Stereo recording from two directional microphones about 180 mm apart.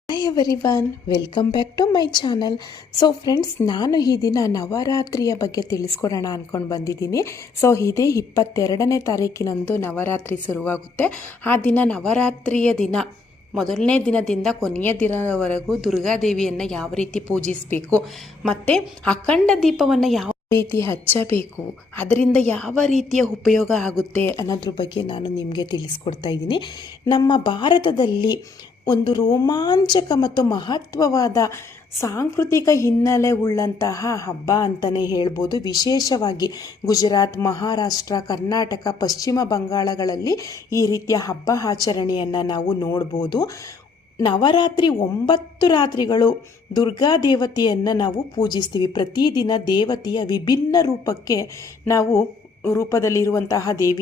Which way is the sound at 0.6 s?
20° left (ahead or behind).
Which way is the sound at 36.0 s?
20° left (ahead or behind).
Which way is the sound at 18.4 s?
5° left (ahead or behind).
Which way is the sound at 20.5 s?
15° left (ahead or behind).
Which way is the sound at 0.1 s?
25° left (ahead or behind).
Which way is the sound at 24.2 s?
15° left (ahead or behind).